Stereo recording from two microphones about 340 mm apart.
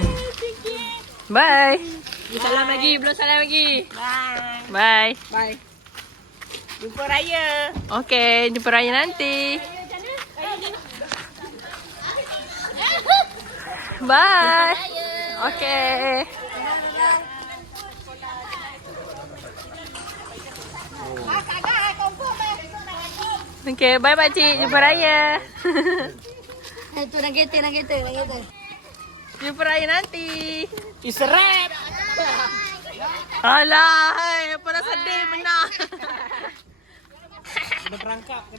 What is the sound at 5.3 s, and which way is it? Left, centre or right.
Speech, left.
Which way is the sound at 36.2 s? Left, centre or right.
Right.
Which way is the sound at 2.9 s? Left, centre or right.
Right.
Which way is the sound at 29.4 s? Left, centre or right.
Centre.